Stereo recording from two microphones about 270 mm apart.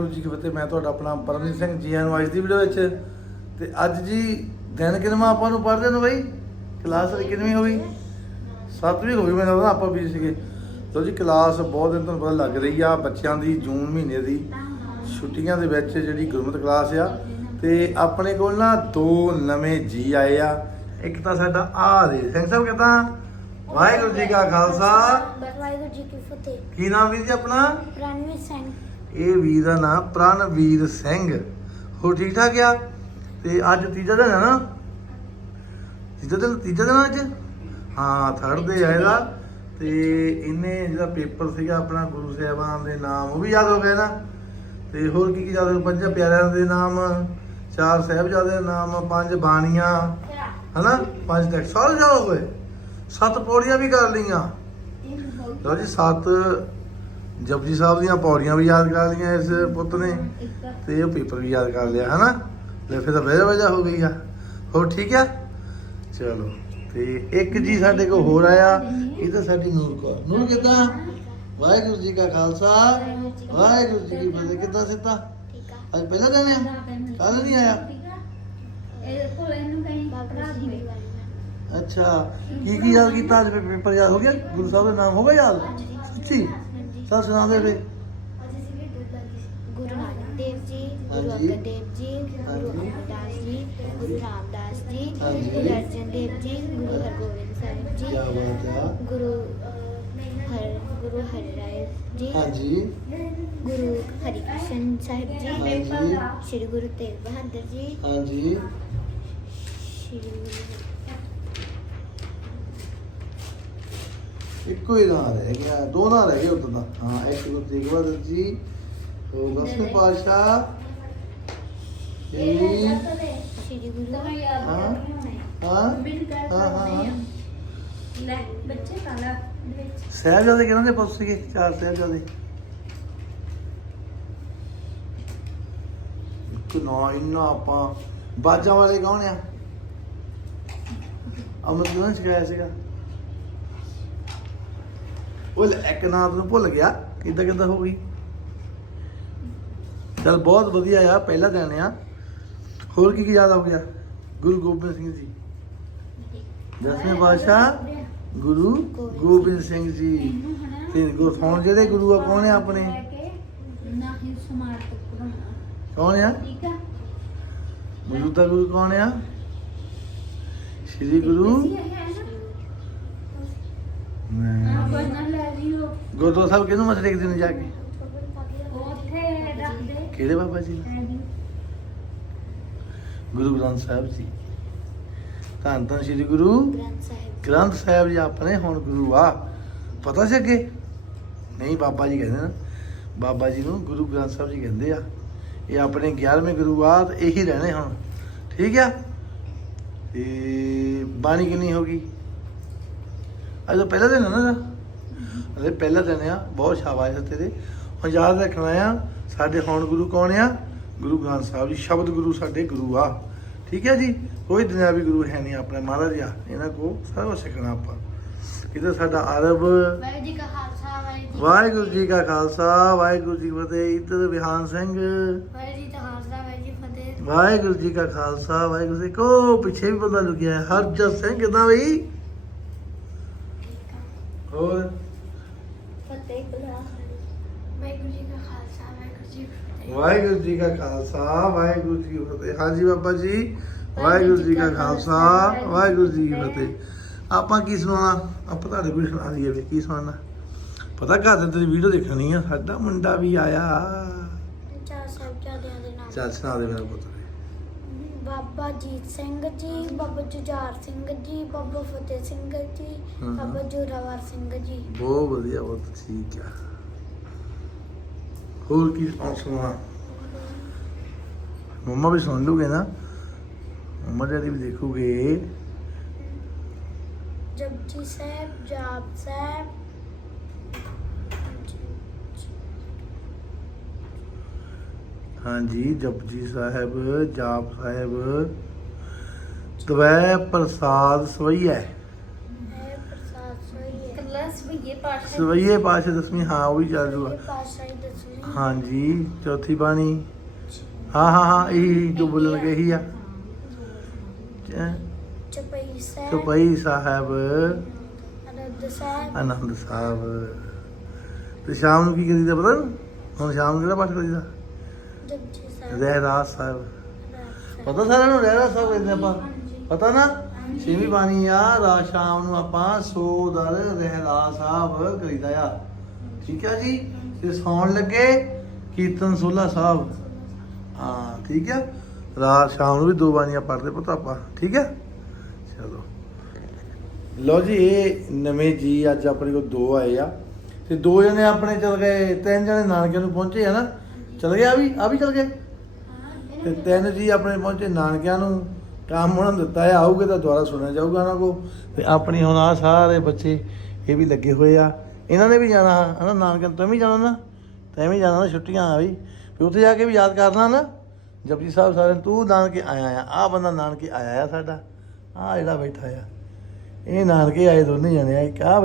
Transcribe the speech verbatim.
ਜੀ ਕੀ ਫਤਿਹ। ਮੈਂ ਤੁਹਾਡਾ ਆਪਣਾ ਪਰਮਜੀਤ ਸਿੰਘ ਜੀ ਆਇਆਂ ਨੂੰ ਅੱਜ ਦੀ ਵੀਡੀਓ ਵਿੱਚ। ਤੇ ਅੱਜ ਜੀ ਦਿਨ ਕਿੰਨਵਾਂ ਆਪਾਂ ਨੂੰ ਪੜ੍ਹਦੇ ਨੂੰ ਬਾਈ? ਕਲਾਸ ਕਿੰਨਵੀਂ ਹੋ ਗਈ? ਸੱਤਵੀਂ ਹੋ ਗਈ ਮੈਨੂੰ ਲੱਗਦਾ। ਆਪਾਂ ਵੀ ਸੀਗੇ ਤੋ ਜੀ ਕਲਾਸ ਬਹੁਤ ਦਿਨ ਤੁਹਾਨੂੰ ਪਤਾ ਲੱਗ ਰਹੀ ਆ ਬੱਚਿਆਂ ਦੀ। ਜੂਨ ਮਹੀਨੇ ਦੀ ਛੁੱਟੀਆਂ ਦੇ ਵਿੱਚ ਜਿਹੜੀ ਗੁਰਮਤਿ ਕਲਾਸ ਆ ਤੇ ਆਪਣੇ ਕੋਲ ਨਾ ਦੋ ਨਵੇਂ ਜੀ ਆਏ ਆ। ਇੱਕ ਤਾਂ ਸਾਡਾ ਆ ਦੇ ਸਿੰਘ ਸਾਹਿਬ ਕਹਿੰਦਾ ਵਾਹਿਗੁਰੂ ਜੀ ਕਾ ਖਾਲਸਾ ਵਾਹਿਗੁਰੂ ਜੀ ਕੀ ਫਤਿਹ। ਕੀ ਨਾਮ ਵੀਰ ਜੀ ਆਪਣਾ? ਪ੍ਰਣਵੀਰ ਸਿੰਘ। ਇਹ ਵੀਰ ਦਾ ਨਾਮ ਪ੍ਰਣਵੀਰ ਸਿੰਘ। ਹੋ ਠੀਕ ਠਾਕ ਆ? ਤੇ ਅੱਜ ਤੀਜਾ ਦਿਨ ਹੈ ਨਾ? ਤੀਜਾ ਦਿਨ ਤੀਜਾ ਦਿਨ ਅੱਜ ਹਾਂ ਥਰਡ ਡੇ ਆਏਗਾ। ਤੇ ਇਹਨੇ ਜਿਹੜਾ ਪੇਪਰ ਸੀਗਾ ਆਪਣਾ ਗੁਰੂ ਸਾਹਿਬਾਨ ਦੇ ਨਾਮ ਉਹ ਵੀ ਯਾਦ ਹੋ ਗਏ ਨਾ। ਤੇ ਹੋਰ ਕੀ ਕੀ ਯਾਦ ਹੋ? ਪੰਜਾਂ ਪਿਆਰਿਆਂ ਦੇ ਨਾਮ, ਚਾਰ ਸਾਹਿਬਜ਼ਾਦਿਆਂ ਦੇ ਨਾਮ, ਪੰਜ ਬਾਣੀਆਂ ਹਨਾ, ਪੰਜ ਟੈਕਸ ਸਾਰੇ ਯਾਦ ਹੋ ਗਏ। ਸੱਤ ਪੌੜੀਆਂ ਵੀ ਕਰ ਲਈਆਂ। ਲਓ ਜੀ ਸੱਤ ਜਪਜੀ ਸਾਹਿਬ ਦੀਆਂ ਪੌੜੀਆਂ ਵੀ ਯਾਦ ਕਰ ਲਈਆਂ ਇਸ ਪੁੱਤ ਨੇ। ਤੇ ਉਹ ਪੇਪਰ ਵੀ ਯਾਦ ਕਰ ਲਿਆ ਹੈ ਨਾ। ਲੈ ਫਿਰ ਤਾਂ ਵਜ੍ਹਾ ਵਜ੍ਹਾ ਹੋ ਗਈ ਆ। ਹੋਰ ਠੀਕ ਆ? ਚਲੋ। ਤੇ ਇੱਕ ਜੀ ਸਾਡੇ ਕੋਲ ਹੋਰ ਆਇਆ। ਇਹ ਤਾਂ ਸਾਡੀ ਨੂਰ ਕੌਰ। ਨੂਰ ਕਿੱਦਾਂ? ਵਾਹਿਗੁਰੂ ਜੀ ਕਾ ਖਾਲਸਾ ਵਾਹਿਗੁਰੂ ਜੀ ਕੀ ਫਤਿਹ। ਕਿੱਦਾਂ ਸਿੱਧਾ? ਅੱਜ ਪਹਿਲਾ ਦਿਨ ਆ? ਕੱਲ ਨਹੀਂ ਆਇਆ? ਅੱਛਾ ਕੀ ਕੀ ਯਾਦ ਕੀਤਾ ਅੱਜ? ਪੇਪਰ ਯਾਦ ਹੋ ਗਿਆ? ਗੁਰੂ ਸਾਹਿਬ ਦਾ ਨਾਮ ਹੋ ਗਿਆ ਯਾਦ? ਸੱਚੀ? ਸਭ ਸੁਣਾ ਦੇ ਫਿਰ। ਗੁਰੂ ਨਾਨਕ ਦੇਵ ਜੀ, ਗੁਰੂ ਅੰਗਦ ਦੇਵ ਜੀ, ਗੁਰੂ ਅਮਰਦਾਸ ਜੀ, ਗੁਰੂ ਰਾਮਦਾਸ ਜੀ, ਗੁਰੂ ਅਰਜਨ ਦੇਵ ਜੀ, ਗੁਰੂ ਹਰਗੋਬਿੰਦ ਸਾਹਿਬ ਜੀ, ਗੁਰੂ ਹਰ ਗੁਰੂ ਹਰਿਰਾਏ ਜੀ, ਹਾਂਜੀ ਗੁਰੂ ਹਰਿਕ੍ਰਿਸ਼ਨ ਸਾਹਿਬ ਜੀ, ਹਾਂਜੀ ਸ਼੍ਰੀ ਗੁਰੂ ਤੇਗ ਬਹਾਦਰ ਜੀ, ਹਾਂਜੀ ਇੱਕੋ ਹੀ ਨਾਂ ਰਹਿ ਗਿਆ। ਦੋ ਨਾਂ ਰਹਿ ਗਏ ਉਦੋਂ ਦਾ। ਹਾਂ ਇੱਕ ਗੁਰੂ ਤੇਗ ਬਹਾਦਰ ਜੀ, ਦਸਵੇਂ ਪਾਤਸ਼ਾਹ ਸ਼੍ਰੀ ਗੁਰੂ ਹਾਂ ਹਾਂ ਹਾਂ ਲੈ ਬੱਚੇ ਕਾਲਾ ਸਾਹਿਬਜ਼ਾਦੇ ਕਿਹਨਾਂ ਦੇ ਪੁੱਤ ਸੀਗੇ? ਚਾਰ ਸਾਹਿਬਜ਼ਾਦੇ। ਇੱਕ ਨਾ ਇੰਨਾ ਆਪਾਂ ਬਾਜਾਂ ਵਾਲੇ ਕੌਣ ਆ? ਅਮਰ ਨੂੰ ਸਿਖਾਇਆ ਸੀਗਾ। ਉਹ ਇੱਕ ਨਾਂ ਤੈਨੂੰ ਭੁੱਲ ਗਿਆ। ਕਿੱਦਾਂ ਕਿੱਦਾਂ ਹੋ ਗਈ? ਚੱਲ ਬਹੁਤ ਵਧੀਆ ਆ। ਪਹਿਲਾ ਦਿਨ ਆ। ਹੋਰ ਕੀ ਕੀ ਯਾਦ ਹੋ ਗਿਆ? ਗੁਰੂ ਗੋਬਿੰਦ ਸਿੰਘ ਜੀ, ਦਸਵੇਂ ਪਾਤਸ਼ਾਹ ਗੁਰੂ ਗੋਬਿੰਦ ਸਿੰਘ ਜੀ। ਤੇ ਹੁਣ ਜਿਹੜੇ ਗੁਰੂ ਆ ਕੌਣ ਆ ਆਪਣੇ? ਕੌਣ ਆ ਮੌਜੂਦਾ ਗੁਰੂ? ਕੌਣ ਆ? ਸ਼੍ਰੀ ਗੁਰੂ ਗੁਰਦੁਆਰਾ ਸਾਹਿਬ ਕਿਹਨੂੰ ਮੱਥਾ ਟੇਕਦੇ ਨੇ ਜਾ ਕੇ? ਕਿਹੜੇ ਬਾਬਾ ਜੀ? ਗੁਰੂ ਗ੍ਰੰਥ ਸਾਹਿਬ ਜੀ। ਧੰਨ ਧੰਨ ਸ਼੍ਰੀ ਗੁਰੂ ਗ੍ਰੰਥ ਸਾਹਿਬ ਜੀ ਆਪਣੇ ਹੁਣ ਗੁਰੂ ਆ। ਪਤਾ ਸੀ ਅੱਗੇ? ਨਹੀਂ ਬਾਬਾ ਜੀ ਕਹਿੰਦੇ ਨਾ, ਬਾਬਾ ਜੀ ਨੂੰ ਗੁਰੂ ਗ੍ਰੰਥ ਸਾਹਿਬ ਜੀ ਕਹਿੰਦੇ ਆ। ਇਹ ਆਪਣੇ ਗਿਆਰਵੇਂ ਗੁਰੂ ਆ ਤੇ ਇਹੀ ਰਹਿਣੇ ਹੁਣ, ਠੀਕ ਆ। ਤੇ ਬਾਣੀ ਕਿੰਨੀ ਹੋ ਗਈ ਅੱਜ? ਪਹਿਲਾ ਦਿਨ ਹੈ ਨਾ, ਅਰੇ ਪਹਿਲਾ ਦਿਨ ਆ। ਬਹੁਤ ਸ਼ਾਬਾਸ਼ ਤੇਰੇ। ਹੁਣ ਯਾਦ ਰੱਖਣਾ ਆ, ਸਾਡੇ ਹੁਣ ਗੁਰੂ ਕੌਣ ਆ? ਗੁਰੂ ਗ੍ਰੰਥ ਸਾਹਿਬ ਜੀ, ਸ਼ਬਦ ਗੁਰੂ ਸਾਡੇ ਗੁਰੂ ਆ, ਠੀਕ ਹੈ ਜੀ। ਕੋਈ ਦੁਨਿਆਵੀ ਗੁਰੂ ਹੈ ਨਹੀਂ, ਆਪਣੇ ਮਹਾਰਾਜ ਆ, ਇਹਨਾਂ ਕੋਲ ਸਾਰਾ ਸਿੱਖਣਾ ਆਪਾਂ। ਇਹਦਾ ਸਾਡਾ ਅਰਬ। ਵਾਹਿਗੁਰੂ ਜੀ ਕਾ ਖਾਲਸਾ, ਵਾਹਿਗੁਰੂ ਜੀ ਕਾ ਖਾਲਸਾ, ਵਾਹਿਗੁਰੂ ਜੀ ਕੀ ਫਤਿਹ। ਇੱਧਰ ਵਿਹਾਨ ਸਿੰਘ, ਵਾਹਿਗੁਰੂ ਜੀ ਕਾ ਖਾਲਸਾ, ਵਾਹਿਗੁਰੂ ਜੀ ਫਤਿਹ, ਵਾਹਿਗੁਰੂ ਜੀ ਕਾ ਖਾਲਸਾ, ਵਾਹਿਗੁਰੂ ਜੀ। ਕੋ ਪਿੱਛੇ ਵੀ ਬੰਦਾ ਲੁਕਿਆ, ਹਰਜਤ ਸਿੰਘ, ਕਿੱਦਾਂ ਬਈ? ਹੋਰ ਫਤਿਹ ਬੁਲਾ, ਵਾਹਿਗੁਰੂ ਜੀ ਕਾ ਖਾਲਸਾ, ਵਾਹਿਗੁਰੂ ਜੀ ਫਤਿਹ, ਵਾਹਿਗੁਰੂ ਜੀ ਕਾ ਖਾਲਸਾ, ਵਾਹਿਗੁਰੂ ਜੀ ਕੀ ਫਤਿਹ। ਹਾਂਜੀ ਬਾਬਾ ਜੀ, ਵਾਹਿਗੁਰੂ ਜੀ ਕਾ ਖਾਲਸਾ, ਵਾਹਿਗੁਰੂ ਜੀ ਕੀ ਫਤਿਹ। ਆਪਾਂ ਕੀ ਸੁਣਾਉਣਾ? ਆਪਾਂ ਤੁਹਾਡੇ ਕੋਲ ਸੁਣਾ ਲਈਏ ਵੀ ਕੀ ਸੁਣਨਾ। ਪਤਾ ਘਰ ਦੇ ਤੇਰੀ ਵੀਡੀਓ ਦੇਖਣੀ ਆ, ਸਾਡਾ ਮੁੰਡਾ ਵੀ ਆਇਆ। ਚਾਰ ਸਾਹਿਬਜ਼ਾਦਿਆਂ ਦੇ ਨਾਮ, ਚਾਰ ਸਾਹਿਬ ਦੇ ਨਾਮ ਪੁੱਤ। ਬਾਬਾ ਜੀਤ ਸਿੰਘ ਜੀ, ਬਾਬਾ ਜੁਝਾਰ ਸਿੰਘ ਜੀ, ਬਾਬਾ ਫਤਿਹ ਸਿੰਘ ਜੀ, ਬਾਬਾ ਜੋਰਾਵਰ ਸਿੰਘ ਜੀ। ਬਹੁਤ ਵਧੀਆ, ਬਹੁਤ ਠੀਕ ਆ। ਹੋਰ ਕੀ ਸੁਣਾ? ਮੰਮਾ ਵੀ ਸੁਣ ਲੂਗੇ ਨਾ, ਮੰਮਾ ਡੈਡੀ ਵੀ ਦੇਖੂਗੇ। ਜਪਜੀ ਸਾਹਿਬ, ਜਾਪ ਸਾਹਿਬ, ਹਾਂਜੀ ਜਪਜੀ ਸਾਹਿਬ, ਜਾਪ ਸਾਹਿਬ, ਤਵੈ ਪ੍ਰਸਾਦ ਸਵਈਏ, ਸਵਈਏ ਪਾਸ਼ਾ ਦਸਵੀਂ। ਹਾਂ ਉਹ ਵੀ ਚੱਲ ਜੂਗਾ। ਹਾਂਜੀ ਚੌਥੀ ਬਾਣੀ। ਹਾਂ ਹਾਂ ਹਾਂ ਇਹੀ ਜੋ ਬੋਲਣ ਲੱਗੇ ਇਹੀ ਆ। ਚੌਪਈ ਸਾਹਿਬ, ਆਨੰਦ ਸਾਹਿਬ। ਤੇ ਸ਼ਾਮ ਨੂੰ ਕੀ ਕਰੀਦਾ ਪਤਾ? ਹੁਣ ਸ਼ਾਮ ਨੂੰ ਕਿਹੜਾ ਪਾਠ ਕਰੀਦਾ? ਰਹਿਰਾਸ ਸਾਹਿਬ। ਪਤਾ ਸਾਰਿਆਂ ਨੂੰ ਰਹਿਰਾਸ ਸਾਹਿਬ ਕਹਿੰਦੇ ਆਪਾਂ, ਪਤਾ ਨਾ? ਛੇਵੀਂ ਬਾਣੀ ਆ। ਰਾਤ ਸ਼ਾਮ ਨੂੰ ਆਪਾਂ ਸੋ ਦਰ ਰਹਿਰਾਸ ਸਾਹਿਬ ਕਰੀਦਾ ਆ, ਠੀਕ ਆ ਜੀ। ਤੇ ਸੌਣ ਲੱਗੇ ਕੀਰਤਨ ਸੋਲਾ ਸਾਹਿਬ। ਹਾਂ ਠੀਕ ਆ। ਰਾਤ ਸ਼ਾਮ ਨੂੰ ਵੀ ਦੋ ਬਾਣੀਆਂ ਪੜ੍ਹਦੇ ਪਤਾ ਆਪਾਂ, ਠੀਕ ਆ। ਚਲੋ ਲਓ ਜੀ, ਇਹ ਨਵੇਂ ਜੀ ਅੱਜ ਆਪਣੇ ਕੋਲ ਦੋ ਆਏ ਆ। ਤੇ ਦੋ ਜਣੇ ਆਪਣੇ ਚਲ ਗਏ, ਤਿੰਨ ਜਣੇ ਨਾਨਕਿਆਂ ਨੂੰ ਪਹੁੰਚੇ ਆ ਨਾ। ਚਲ ਗਏ ਆ ਵੀ, ਆ ਵੀ ਚਲ ਗਏ। ਤੇ ਤਿੰਨ ਜੀ ਆਪਣੇ ਪਹੁੰਚੇ ਨਾਨਕਿਆਂ ਨੂੰ। ਕੰਮ ਉਹਨਾਂ ਨੂੰ ਦਿੱਤਾ ਹੈ, ਆਊਗੇ ਤਾਂ ਦੁਬਾਰਾ ਸੁਣਿਆ ਜਾਊਗਾ ਉਹਨਾਂ ਕੋਲ। ਤੇ ਆਪਣੀ ਹੁਣ ਆਹ ਸਾਰੇ ਬੱਚੇ ਇਹ ਵੀ ਲੱਗੇ ਹੋਏ ਆ। ਇਹਨਾਂ ਨੇ ਵੀ ਜਾਣਾ ਹੈ ਨਾ ਨਾਨਕਿਆਂ। ਤੂੰ ਵੀ ਜਾਣਾ ਨਾ, ਤੈਂ ਵੀ ਜਾਣਾ ਨਾ, ਛੁੱਟੀਆਂ ਆ ਵੀ। ਫਿਰ ਉੱਥੇ ਜਾ ਕੇ ਵੀ ਯਾਦ ਕਰਨਾ ਨਾ ਜਪਜੀ ਸਾਹਿਬ ਸਾਰਿਆਂ। ਤੂੰ ਨਾਨਕੇ ਆਇਆ ਆ, ਆਹ ਬੰਦਾ ਨਾਨਕੇ ਆਇਆ ਆ ਸਾਡਾ, ਆਹ ਜਿਹੜਾ ਬੈਠਾ ਆ, ਇਹ ਨਾਨਕੇ ਆਏ ਦੋਨੇ ਜਣੇ ਆ। ਇੱਕ ਆਹ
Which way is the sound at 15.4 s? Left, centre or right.
Centre.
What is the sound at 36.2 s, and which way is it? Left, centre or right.
Speech, centre.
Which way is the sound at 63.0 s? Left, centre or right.
Centre.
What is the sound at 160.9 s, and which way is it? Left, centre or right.
A man's voice, centre.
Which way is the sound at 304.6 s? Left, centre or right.
Centre.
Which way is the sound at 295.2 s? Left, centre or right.
Centre.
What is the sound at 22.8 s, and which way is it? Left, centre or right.
A man's voice, centre.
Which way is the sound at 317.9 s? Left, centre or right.
Centre.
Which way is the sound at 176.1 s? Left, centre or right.
Centre.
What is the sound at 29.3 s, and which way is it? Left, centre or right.
A man's voice, centre.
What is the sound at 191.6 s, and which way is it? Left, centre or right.
A man's voice, centre.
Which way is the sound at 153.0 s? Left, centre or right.
Centre.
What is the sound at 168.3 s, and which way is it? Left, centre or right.
A man's voice, centre.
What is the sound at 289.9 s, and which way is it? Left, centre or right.
Mantra, centre.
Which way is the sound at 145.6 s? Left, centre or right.
Centre.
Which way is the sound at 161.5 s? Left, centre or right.
Centre.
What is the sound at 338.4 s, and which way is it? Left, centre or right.
A man's voice, centre.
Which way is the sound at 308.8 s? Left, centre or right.
Centre.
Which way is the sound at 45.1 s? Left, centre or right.
Centre.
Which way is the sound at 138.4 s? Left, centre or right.
Centre.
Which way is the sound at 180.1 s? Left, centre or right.
Centre.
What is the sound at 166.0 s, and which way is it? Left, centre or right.
Speech, centre.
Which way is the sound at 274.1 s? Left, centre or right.
Centre.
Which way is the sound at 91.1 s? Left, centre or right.
Centre.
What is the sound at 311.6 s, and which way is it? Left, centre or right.
Mantra, centre.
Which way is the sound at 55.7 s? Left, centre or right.
Centre.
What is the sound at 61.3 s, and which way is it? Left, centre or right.
A man's voice, centre.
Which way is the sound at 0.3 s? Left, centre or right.
Centre.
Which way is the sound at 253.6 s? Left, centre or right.
Left.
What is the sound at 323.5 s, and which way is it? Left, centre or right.
A man's voice, centre.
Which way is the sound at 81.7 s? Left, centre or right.
Centre.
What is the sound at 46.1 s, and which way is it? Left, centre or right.
A man's voice, centre.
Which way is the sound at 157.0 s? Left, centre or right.
Centre.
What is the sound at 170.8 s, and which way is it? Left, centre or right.
A man's voice, centre.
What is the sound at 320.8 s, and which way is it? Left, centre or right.
A man's voice, centre.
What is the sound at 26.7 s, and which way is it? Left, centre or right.
Speech, centre.